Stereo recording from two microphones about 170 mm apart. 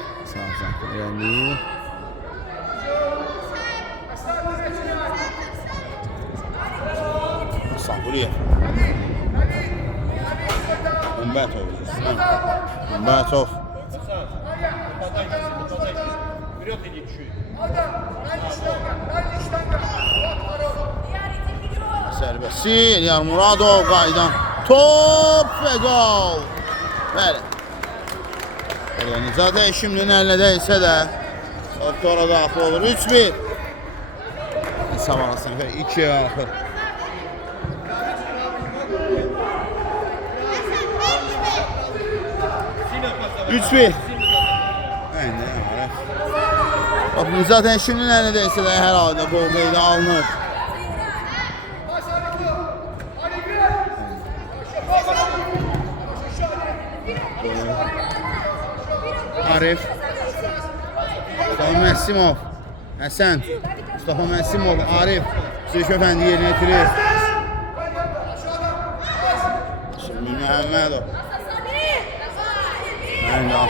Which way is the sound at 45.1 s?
55° left (ahead or behind).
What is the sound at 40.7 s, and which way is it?
Crowd, 90° right.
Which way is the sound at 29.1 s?
45° left (ahead or behind).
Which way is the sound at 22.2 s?
30° left (ahead or behind).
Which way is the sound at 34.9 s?
35° left (ahead or behind).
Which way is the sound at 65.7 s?
60° left (ahead or behind).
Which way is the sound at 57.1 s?
75° left (ahead or behind).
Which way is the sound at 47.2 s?
30° left (ahead or behind).